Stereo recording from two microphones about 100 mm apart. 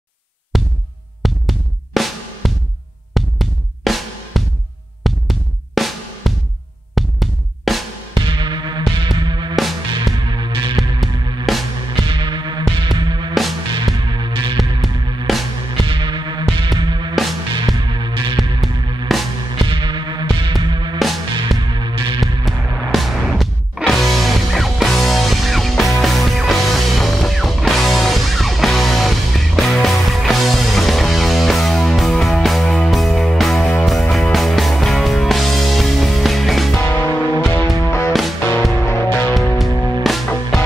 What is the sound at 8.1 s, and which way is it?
Music, 50° right (ahead or behind).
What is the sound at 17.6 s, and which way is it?
Music, 50° right (ahead or behind).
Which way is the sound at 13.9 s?
50° right (ahead or behind).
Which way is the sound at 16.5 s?
50° right (ahead or behind).